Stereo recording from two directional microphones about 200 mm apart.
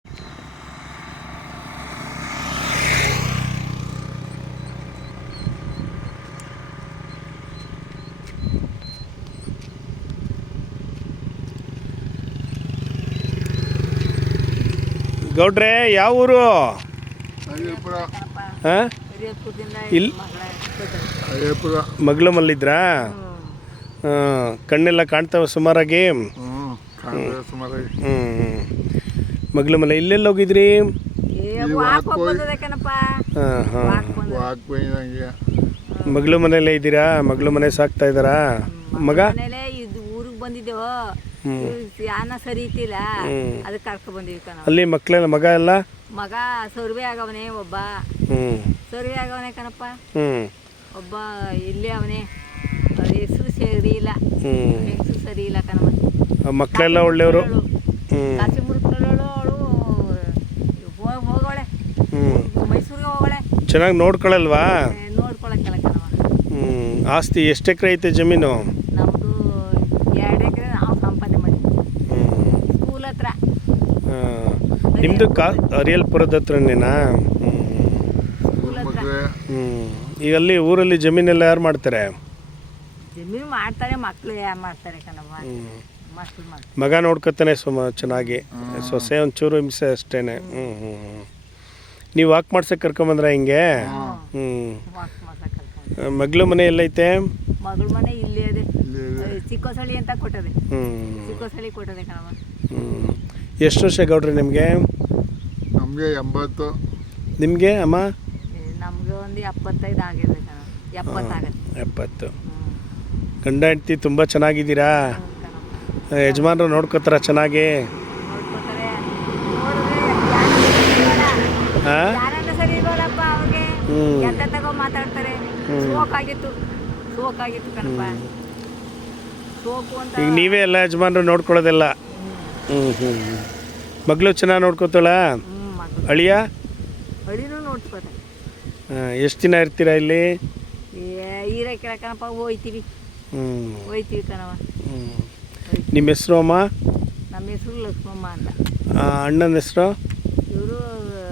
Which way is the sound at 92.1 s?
5° left (ahead or behind).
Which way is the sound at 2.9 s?
55° right (ahead or behind).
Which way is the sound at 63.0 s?
10° left (ahead or behind).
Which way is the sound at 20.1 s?
35° right (ahead or behind).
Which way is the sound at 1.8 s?
10° right (ahead or behind).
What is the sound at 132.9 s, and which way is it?
Speech, 45° right (ahead or behind).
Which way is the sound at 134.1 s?
5° left (ahead or behind).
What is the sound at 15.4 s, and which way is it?
Speech, 5° left (ahead or behind).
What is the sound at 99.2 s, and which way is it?
Speech, 10° left (ahead or behind).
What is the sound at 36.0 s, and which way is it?
A man's voice, 10° left (ahead or behind).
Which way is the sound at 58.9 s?
5° left (ahead or behind).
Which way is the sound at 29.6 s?
10° left (ahead or behind).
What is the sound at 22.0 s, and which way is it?
A man's voice, 10° left (ahead or behind).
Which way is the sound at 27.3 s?
10° right (ahead or behind).